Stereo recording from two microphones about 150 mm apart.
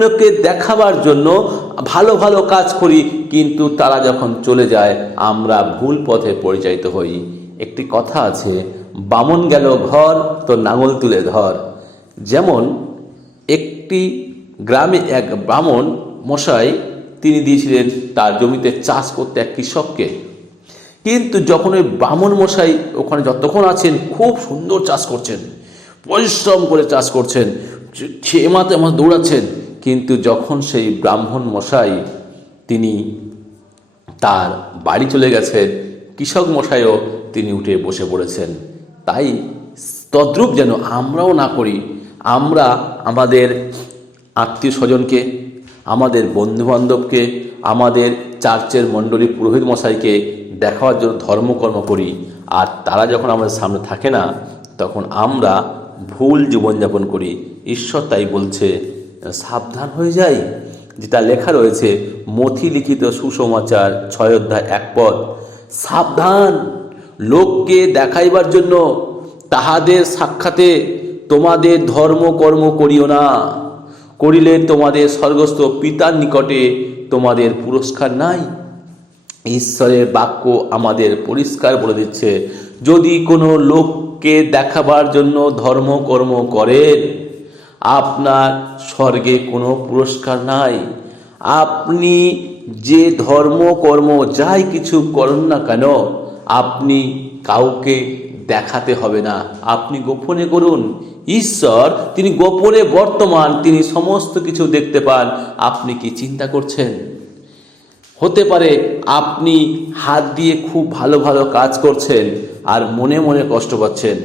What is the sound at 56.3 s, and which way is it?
A man's voice, 20° right (ahead or behind).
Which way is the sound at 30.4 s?
15° right (ahead or behind).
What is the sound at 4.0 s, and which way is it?
A man's voice, 30° right (ahead or behind).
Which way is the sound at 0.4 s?
5° right (ahead or behind).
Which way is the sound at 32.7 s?
Centre (ahead or behind).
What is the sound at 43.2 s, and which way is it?
Speech, 15° right (ahead or behind).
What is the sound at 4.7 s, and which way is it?
A man's voice, 15° right (ahead or behind).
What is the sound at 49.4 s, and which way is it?
A man's voice, 10° right (ahead or behind).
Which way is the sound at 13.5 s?
5° right (ahead or behind).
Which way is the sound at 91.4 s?
15° right (ahead or behind).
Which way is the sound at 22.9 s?
15° right (ahead or behind).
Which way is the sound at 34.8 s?
10° right (ahead or behind).